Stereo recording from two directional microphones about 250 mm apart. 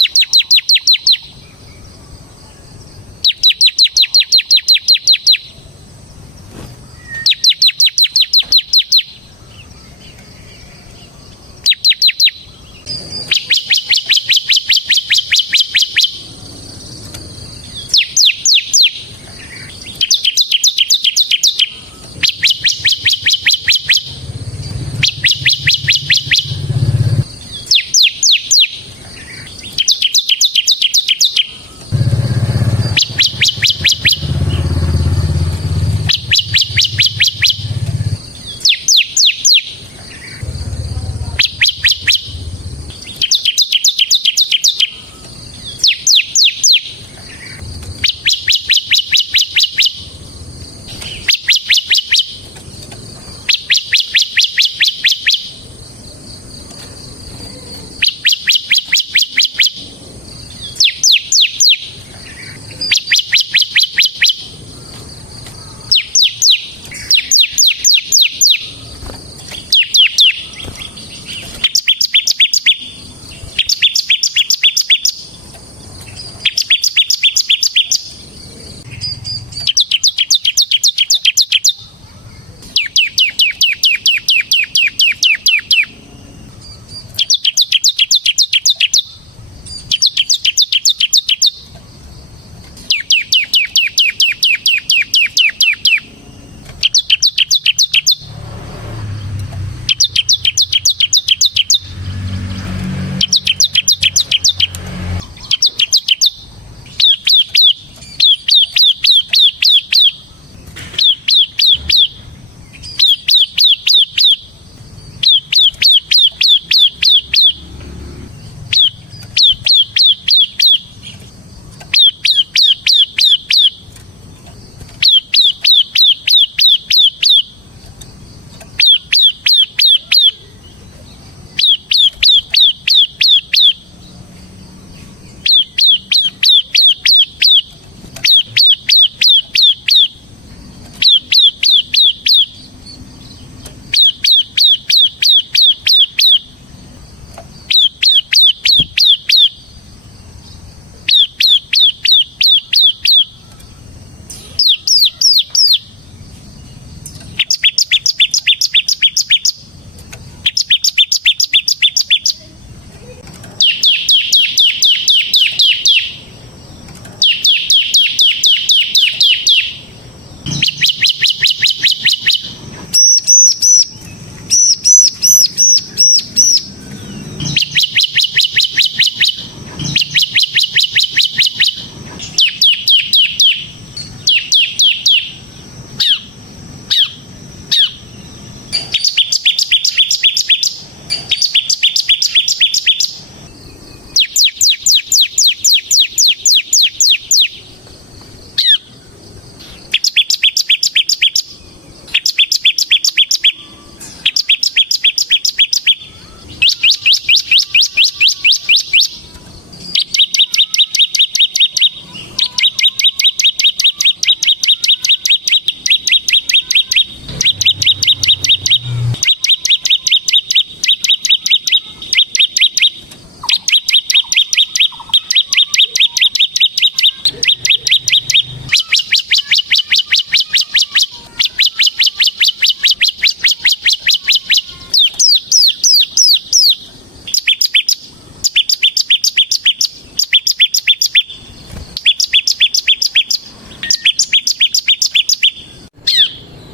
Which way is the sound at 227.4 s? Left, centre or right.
Centre.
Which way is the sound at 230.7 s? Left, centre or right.
Centre.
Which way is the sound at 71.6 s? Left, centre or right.
Centre.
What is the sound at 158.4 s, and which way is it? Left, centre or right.
Bird, centre.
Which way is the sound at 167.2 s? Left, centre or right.
Centre.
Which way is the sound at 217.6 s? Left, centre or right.
Left.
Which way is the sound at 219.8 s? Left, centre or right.
Left.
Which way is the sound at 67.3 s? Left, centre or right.
Centre.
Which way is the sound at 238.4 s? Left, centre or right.
Left.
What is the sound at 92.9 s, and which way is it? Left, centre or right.
Music, left.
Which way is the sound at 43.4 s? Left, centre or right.
Left.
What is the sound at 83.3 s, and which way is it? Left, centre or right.
Bird, centre.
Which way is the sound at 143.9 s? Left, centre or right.
Centre.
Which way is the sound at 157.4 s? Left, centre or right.
Left.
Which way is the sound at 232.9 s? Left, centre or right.
Centre.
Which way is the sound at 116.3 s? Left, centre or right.
Centre.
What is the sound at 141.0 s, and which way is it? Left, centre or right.
Bird, left.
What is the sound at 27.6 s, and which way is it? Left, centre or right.
Bird, centre.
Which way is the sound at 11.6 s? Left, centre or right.
Left.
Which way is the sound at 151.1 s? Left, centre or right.
Centre.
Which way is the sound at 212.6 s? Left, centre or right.
Centre.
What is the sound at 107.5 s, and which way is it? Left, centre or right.
Bird, left.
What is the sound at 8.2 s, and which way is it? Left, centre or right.
Bird, left.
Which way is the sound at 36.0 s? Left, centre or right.
Left.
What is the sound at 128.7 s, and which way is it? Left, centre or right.
Bird, centre.